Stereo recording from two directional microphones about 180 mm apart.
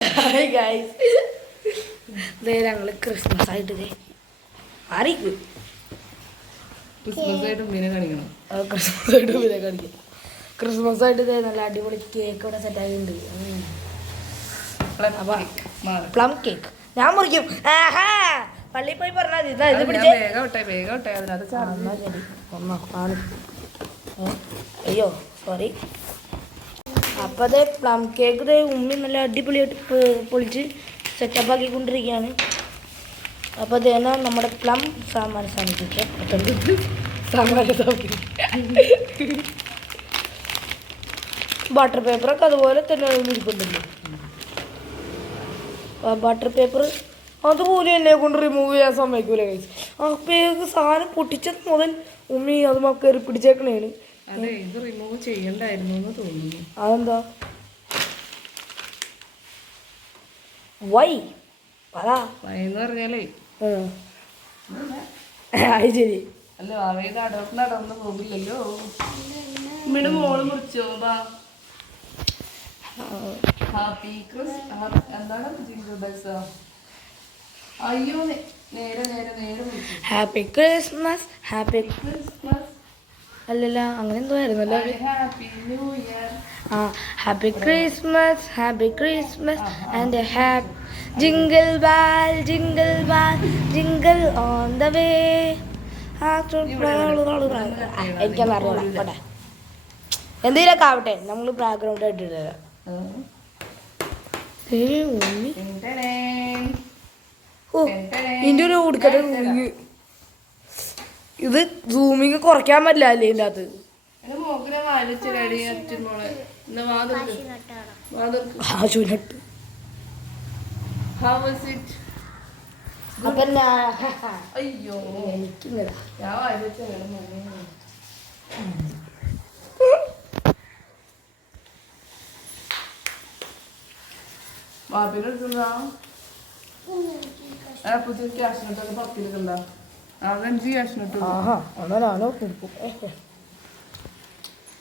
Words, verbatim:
ഞങ്ങൾ ക്രിസ്മസ് ആയിട്ട് മാറിക്കും ക്രിസ്മസ് ആയിട്ട് മീനെ കാണിക്കണം ക്രിസ്മസ് ആയിട്ട് മീനെ കാണിക്കും ക്രിസ്മസ് ആയിട്ട് നല്ല അടിപൊളി കേക്ക് ഇവിടെ സെറ്റ് ആയിട്ടുണ്ട് പ്ലം കേക്ക് ഞാൻ മുറിക്കും പള്ളിയിൽ പോയി പറഞ്ഞാൽ ഇത് പിടിച്ചേ ഒന്നോ ആണ് അയ്യോ സോറി അപ്പോൾ അത് പ്ലം കേക്ക് ഇത് ഉമ്മി നല്ല അടിപൊളിയായിട്ട് പൊളിച്ച് സെറ്റപ്പ് ആക്കിക്കൊണ്ടിരിക്കുകയാണ് അപ്പോൾ അത് തന്നെ നമ്മുടെ പ്ലം സാമാന സമിതിക്ക് സാമാന സമിതി ബട്ടർ പേപ്പറൊക്കെ അതുപോലെ തന്നെ ഇരിക്കുന്നുണ്ടല്ലോ ആ ബട്ടർ പേപ്പർ അതുപോലെ എന്നെ കൊണ്ട് റിമൂവ് ചെയ്യാൻ സമ്മതിക്കൂല കഴിച്ച് അപ്പോഴേക്ക് സാധനം പൊട്ടിച്ചത് മുതൽ ഉമ്മി അത് കയറി പിടിച്ചേക്കണേണ് ഇത് റിമൂവ് ചെയ്യണ്ടായിരുന്നു എന്ന് തോന്നുന്നു അതെന്താ വൈ എന്ന് പറഞ്ഞാലേ അത് ശരി അല്ല അവയുടെ അടർന്ന് അടർന്ന് പോകില്ലല്ലോ ഉമ്മയുടെ മോള് മുറിച്ചോ ഹാപ്പി ക്രിസ്മസ് എന്താണ് ജിംഗിൾ ബെൽസ് അയ്യോ നേരെ നേരെ നേരെ ഹാപ്പി ക്രിസ്മസ് ഹാപ്പി ക്രിസ്മസ് അല്ലല്ല അങ്ങനെ എന്തോ ആയിരുന്നല്ലോ ഹാപ്പി ന്യൂ ഇയർ ആ happy Christmas happy Christmas and happy jingle bell jingle bell jingle on the way എനിക്കത് അറിയാം പോട്ടെ എന്തെങ്കിലുമൊക്കെ ആവട്ടെ നമ്മൾ ബാക്ക്ഗ്രൗണ്ട് ആയിട്ട് ഇടുക ഓ ഇതിൻ്റെ ഒരു കൊടുക്കട്ടെ സൂമിങ് ഇത് സൂമിങ് കുറയ്ക്കാൻ പറ്റില്ല അല്ലേ ഇതിൻ്റെ അകത്ത് പുതിയ ക്യാഷ് നോട്ട്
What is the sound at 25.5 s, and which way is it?
Speech, centre (ahead or behind).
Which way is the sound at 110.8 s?
15° left (ahead or behind).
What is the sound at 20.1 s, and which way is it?
Speech, 20° left (ahead or behind).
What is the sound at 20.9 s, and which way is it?
Speech, centre (ahead or behind).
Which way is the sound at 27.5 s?
25° left (ahead or behind).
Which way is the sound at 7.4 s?
55° left (ahead or behind).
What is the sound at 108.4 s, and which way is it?
Speech, 5° right (ahead or behind).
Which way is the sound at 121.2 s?
70° left (ahead or behind).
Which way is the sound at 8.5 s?
Centre (ahead or behind).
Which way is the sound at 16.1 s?
Centre (ahead or behind).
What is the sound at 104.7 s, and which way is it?
A woman's voice, 5° left (ahead or behind).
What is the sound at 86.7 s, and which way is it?
Speech, 5° left (ahead or behind).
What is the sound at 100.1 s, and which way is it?
Speech, centre (ahead or behind).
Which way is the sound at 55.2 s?
85° left.